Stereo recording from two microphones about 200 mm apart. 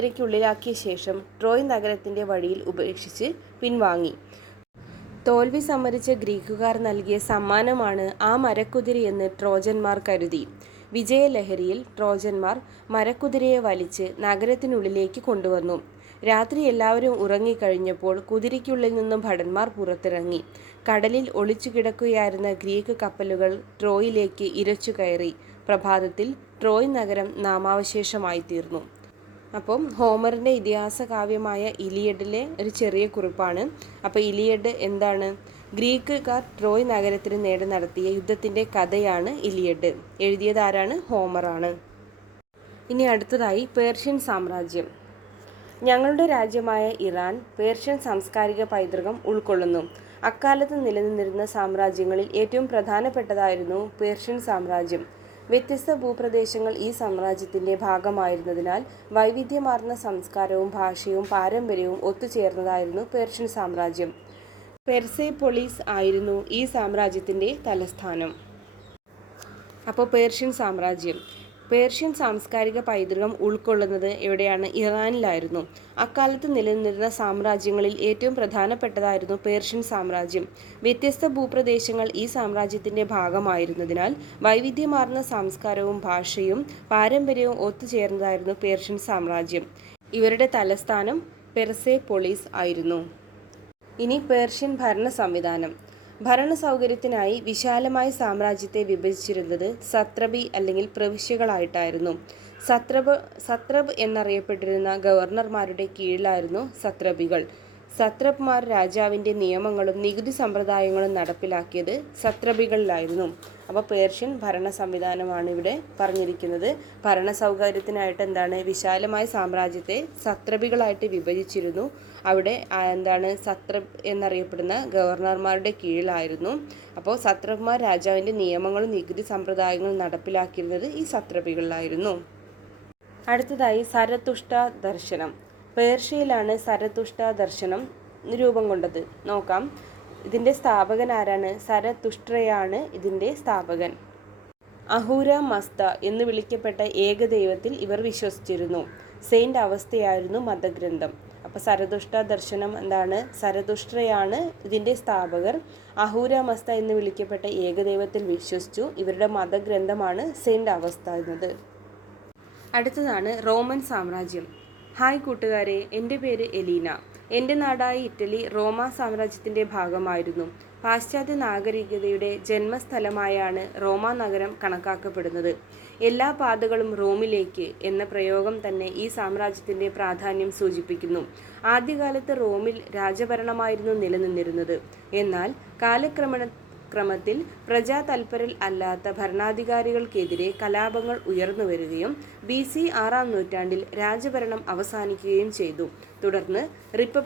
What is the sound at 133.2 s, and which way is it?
A woman's voice, 10° right (ahead or behind).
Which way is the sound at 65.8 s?
25° right (ahead or behind).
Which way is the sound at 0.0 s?
20° right (ahead or behind).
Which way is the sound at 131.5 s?
20° right (ahead or behind).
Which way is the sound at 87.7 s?
25° right (ahead or behind).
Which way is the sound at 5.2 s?
20° right (ahead or behind).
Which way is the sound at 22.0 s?
30° right (ahead or behind).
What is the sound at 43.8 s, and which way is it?
A woman's voice, 20° right (ahead or behind).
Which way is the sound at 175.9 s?
10° right (ahead or behind).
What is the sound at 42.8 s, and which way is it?
A woman's voice, 25° right (ahead or behind).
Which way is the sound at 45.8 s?
10° right (ahead or behind).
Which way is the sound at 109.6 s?
15° right (ahead or behind).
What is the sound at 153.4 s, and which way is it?
A woman's voice, 15° right (ahead or behind).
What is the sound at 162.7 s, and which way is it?
A woman's voice, 15° right (ahead or behind).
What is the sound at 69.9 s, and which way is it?
A woman's voice, 25° right (ahead or behind).